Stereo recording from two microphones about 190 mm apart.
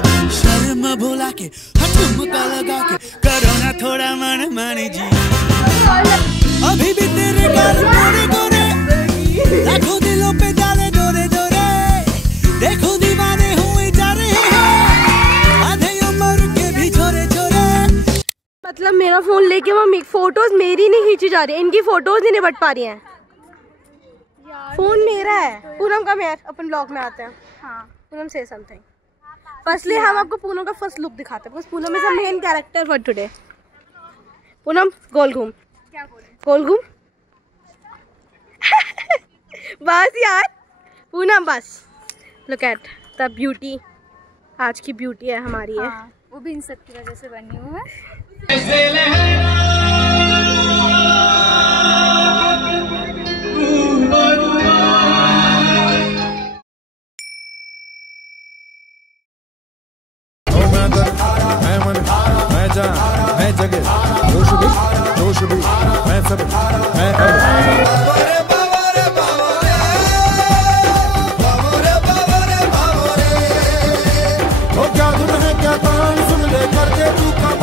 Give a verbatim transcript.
शर्म भुला के ठुमका लगा के करो ना थोड़ा मन मानी जी। अभी भी तेरे गाल गोरे गोरे, लाखों दिलों पे डाले डोरे डोरे। देखो दीवाने हुए जा रहे हैं, आधे उम्र के भी छोरे छोरे। मतलब मेरा फोन लेके मम्मी फोटोज मेरी नहीं खींची जा रही, इनकी फोटोज नहीं निपट पा रही हैं। फोन मेरा है। पूनम का मेरा अपन ब्लॉग में आते हैं। हाँ पूनम से समथिंग। फर्स्टली हम आपको पूनम का फर्स्ट लुक दिखाते हैं, because Poonam is a main character for today. Poonam गोल घूम। क्या बोले? गोल घूम। बस यार पूनम बस। Look at the beauty. आज की ब्यूटी है हमारी है। हाँ, वो भी इन सब की वजह से बनी हुई है। मैं जगह जोश भी जोश भी मैं सब मैं क्या धुन है क्या तान सुन ले कर दे तू।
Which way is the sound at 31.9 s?
10° left (ahead or behind).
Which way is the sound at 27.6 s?
Centre (ahead or behind).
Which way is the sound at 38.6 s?
Centre (ahead or behind).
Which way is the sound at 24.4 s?
30° right (ahead or behind).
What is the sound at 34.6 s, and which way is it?
A woman's voice, 5° left (ahead or behind).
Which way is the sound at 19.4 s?
5° right (ahead or behind).